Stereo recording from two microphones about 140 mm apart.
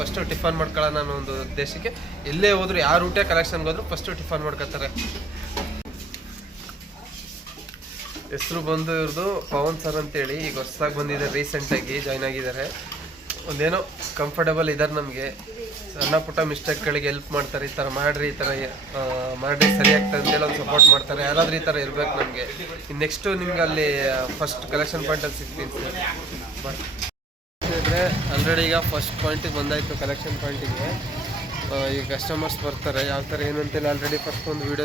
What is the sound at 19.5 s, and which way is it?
Speech, 10° right (ahead or behind).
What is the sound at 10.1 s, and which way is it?
Speech, 10° right (ahead or behind).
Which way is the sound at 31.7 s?
Centre (ahead or behind).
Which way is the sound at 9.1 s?
20° right (ahead or behind).